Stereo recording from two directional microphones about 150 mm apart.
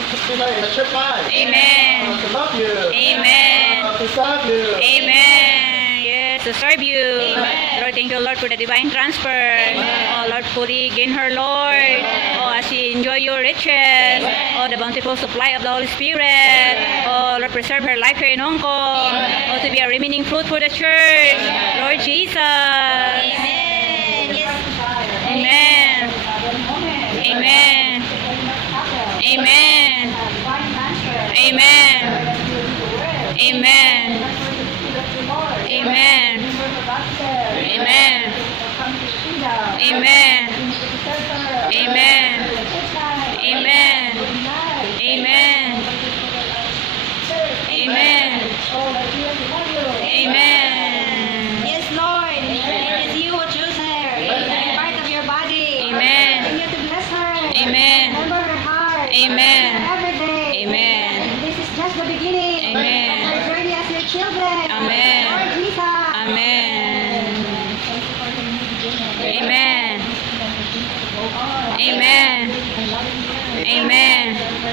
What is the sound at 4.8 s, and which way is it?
Speech, 10° left (ahead or behind).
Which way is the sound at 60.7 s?
40° left (ahead or behind).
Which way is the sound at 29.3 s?
30° left (ahead or behind).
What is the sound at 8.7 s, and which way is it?
Speech, 5° left (ahead or behind).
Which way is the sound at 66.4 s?
40° left (ahead or behind).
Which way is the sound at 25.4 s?
15° left (ahead or behind).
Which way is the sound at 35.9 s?
30° left (ahead or behind).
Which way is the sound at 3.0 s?
10° left (ahead or behind).